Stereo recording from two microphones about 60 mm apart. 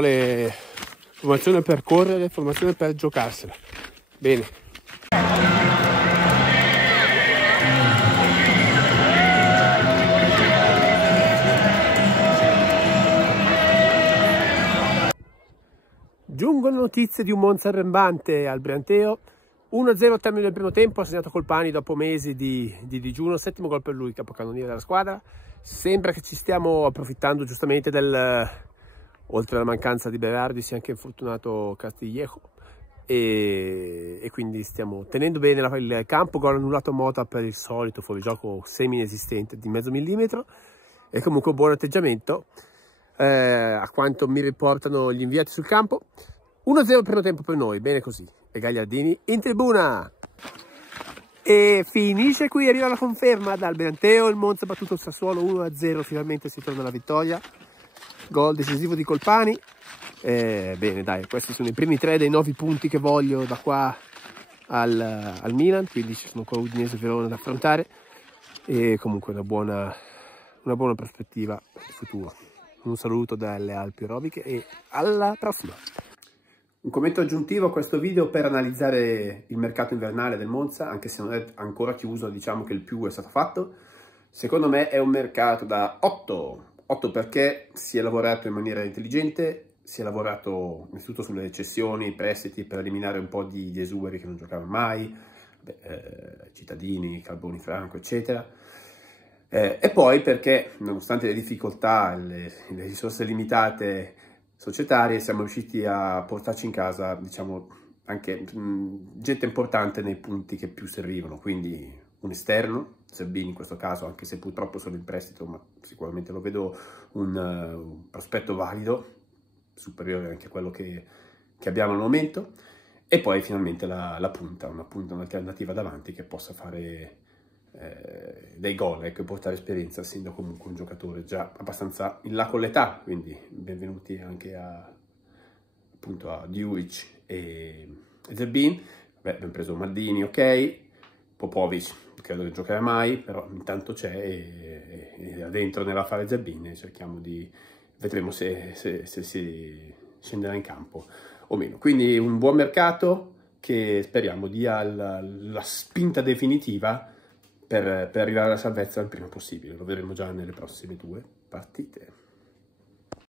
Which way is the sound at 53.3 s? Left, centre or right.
Left.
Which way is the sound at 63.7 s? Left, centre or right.
Left.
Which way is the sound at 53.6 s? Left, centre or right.
Left.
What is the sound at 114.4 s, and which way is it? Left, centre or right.
Speech, left.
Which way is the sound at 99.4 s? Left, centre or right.
Left.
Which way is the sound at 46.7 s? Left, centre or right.
Left.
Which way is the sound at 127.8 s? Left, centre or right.
Left.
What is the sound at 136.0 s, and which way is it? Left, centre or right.
Speech, left.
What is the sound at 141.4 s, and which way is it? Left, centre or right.
Speech, left.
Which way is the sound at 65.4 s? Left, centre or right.
Centre.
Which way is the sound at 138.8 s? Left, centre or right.
Left.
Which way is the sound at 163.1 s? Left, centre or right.
Right.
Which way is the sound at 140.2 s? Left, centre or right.
Left.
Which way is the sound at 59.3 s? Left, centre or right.
Left.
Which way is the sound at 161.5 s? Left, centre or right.
Left.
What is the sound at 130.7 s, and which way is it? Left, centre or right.
Speech, left.